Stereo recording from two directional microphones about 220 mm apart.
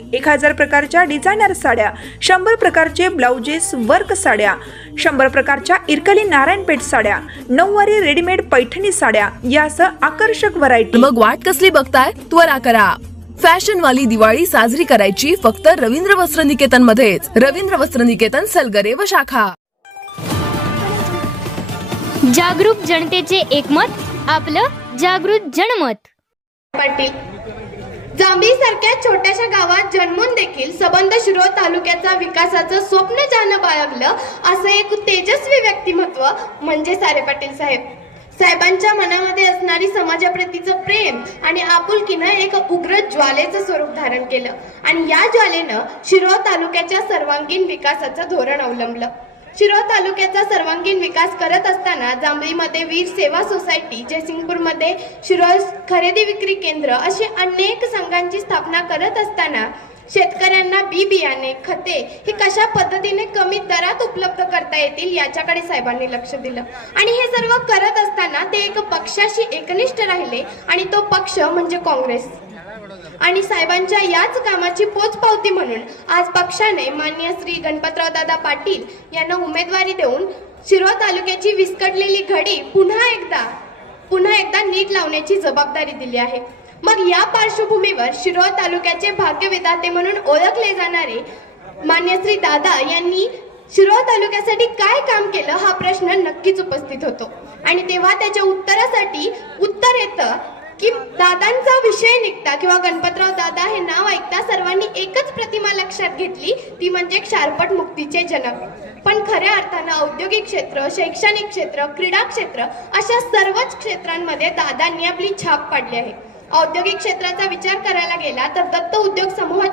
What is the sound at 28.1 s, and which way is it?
A woman's voice, 35° left (ahead or behind).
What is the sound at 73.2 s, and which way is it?
A woman's voice, 35° left (ahead or behind).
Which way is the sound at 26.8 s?
35° left (ahead or behind).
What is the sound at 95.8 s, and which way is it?
A woman's voice, 35° left (ahead or behind).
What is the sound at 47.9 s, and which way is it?
A woman's voice, 35° left (ahead or behind).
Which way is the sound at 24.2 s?
Centre (ahead or behind).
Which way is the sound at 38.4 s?
35° left (ahead or behind).